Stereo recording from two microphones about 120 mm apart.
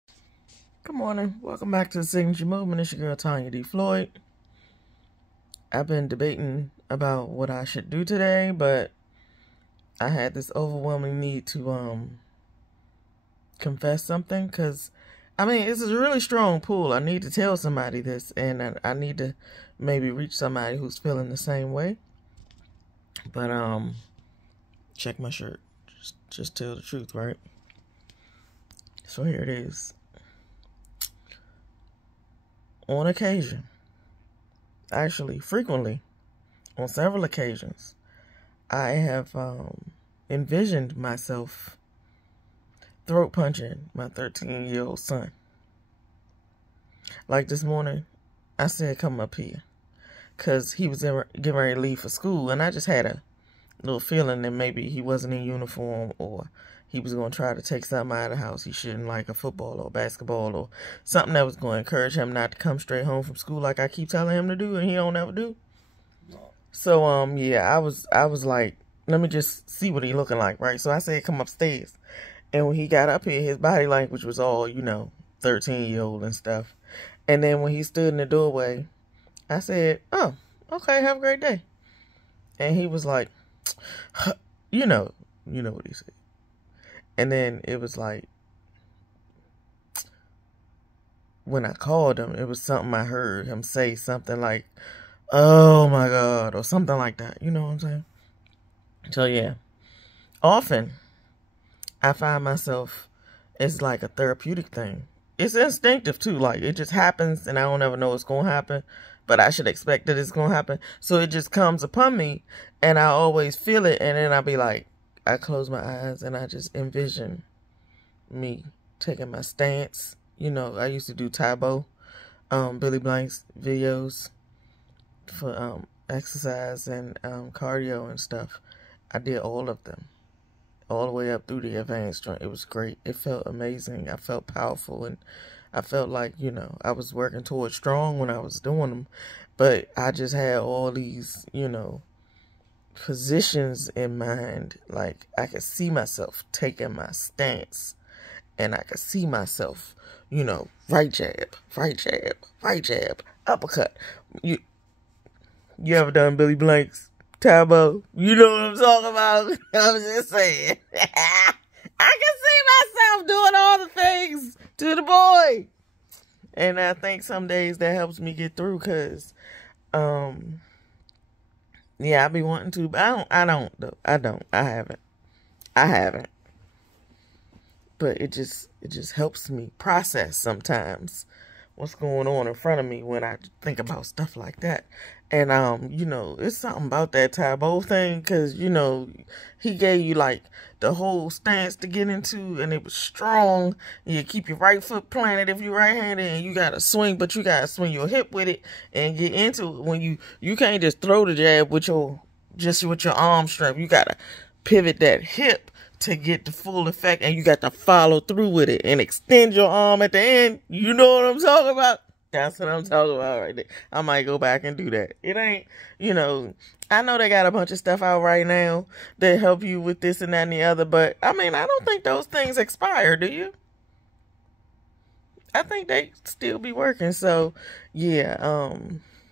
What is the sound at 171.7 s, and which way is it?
Speech, 25° left (ahead or behind).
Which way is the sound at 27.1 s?
65° left (ahead or behind).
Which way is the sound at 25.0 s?
90° left.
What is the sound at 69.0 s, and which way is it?
Speech, 35° left (ahead or behind).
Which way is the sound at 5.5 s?
35° left (ahead or behind).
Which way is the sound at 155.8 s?
25° left (ahead or behind).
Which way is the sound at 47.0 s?
30° left (ahead or behind).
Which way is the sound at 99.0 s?
40° left (ahead or behind).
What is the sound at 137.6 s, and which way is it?
Speech, 35° left (ahead or behind).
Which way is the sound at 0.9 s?
35° left (ahead or behind).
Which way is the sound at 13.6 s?
35° left (ahead or behind).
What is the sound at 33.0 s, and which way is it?
Speech, 30° left (ahead or behind).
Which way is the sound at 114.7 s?
35° left (ahead or behind).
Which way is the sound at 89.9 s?
30° left (ahead or behind).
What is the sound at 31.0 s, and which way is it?
Scissors, 35° left (ahead or behind).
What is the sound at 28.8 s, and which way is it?
Speech, 30° left (ahead or behind).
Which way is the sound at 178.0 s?
30° left (ahead or behind).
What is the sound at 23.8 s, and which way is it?
Speech, 40° left (ahead or behind).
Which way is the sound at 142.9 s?
40° left (ahead or behind).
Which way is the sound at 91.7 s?
35° left (ahead or behind).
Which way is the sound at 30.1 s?
40° left (ahead or behind).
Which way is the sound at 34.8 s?
25° left (ahead or behind).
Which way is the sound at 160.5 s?
20° left (ahead or behind).